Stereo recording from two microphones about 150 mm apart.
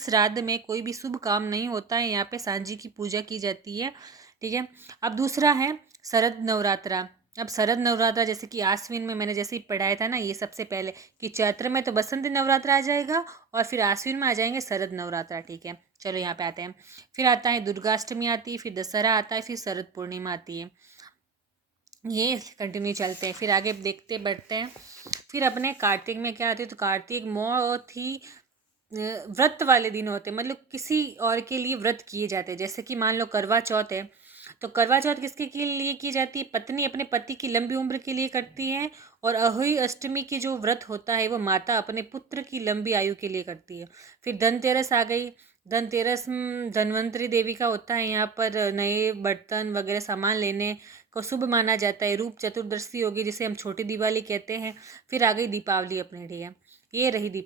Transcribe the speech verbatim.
श्राद्ध में कोई भी शुभ काम नहीं होता है, यहाँ पे सांझी की पूजा की जाती है। ठीक है, अब दूसरा है शरद नवरात्रा। अब शरद नवरात्रा जैसे कि आश्विन में मैंने जैसे ही पढ़ाया था ना, ये सबसे पहले कि चैत्र में तो बसंत नवरात्रा आ जाएगा और फिर आश्विन में आ जाएंगे शरद नवरात्रा। ठीक है, चलो यहाँ पे आते हैं। फिर आता है दुर्गाष्टमी आती है, फिर दशहरा आता है, फिर शरद पूर्णिमा आती है। ये कंटिन्यू चलते हैं, फिर आगे देखते बढ़ते हैं। फिर अपने कार्तिक में क्या आती है, तो कार्तिक बहुत ही व्रत वाले दिन होते हैं, मतलब किसी और के लिए व्रत किए जाते हैं। जैसे कि मान लो करवा चौथ है, तो करवा चौथ किसके के लिए की जाती है, पत्नी अपने पति की लंबी उम्र के लिए करती है। और अहोई अष्टमी की जो व्रत होता है वो माता अपने पुत्र की लंबी आयु के लिए करती है। फिर धनतेरस आ गई। धनतेरस धन्वंतरी देवी का होता है, यहाँ पर नए बर्तन वगैरह सामान लेने को शुभ माना जाता है। रूप चतुर्दशी होगी जिसे हम छोटी दिवाली कहते हैं। फिर आ गई दीपावली अपने, ठीक है, ये रही दीप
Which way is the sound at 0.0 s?
25° right (ahead or behind).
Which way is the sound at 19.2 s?
25° right (ahead or behind).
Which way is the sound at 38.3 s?
20° right (ahead or behind).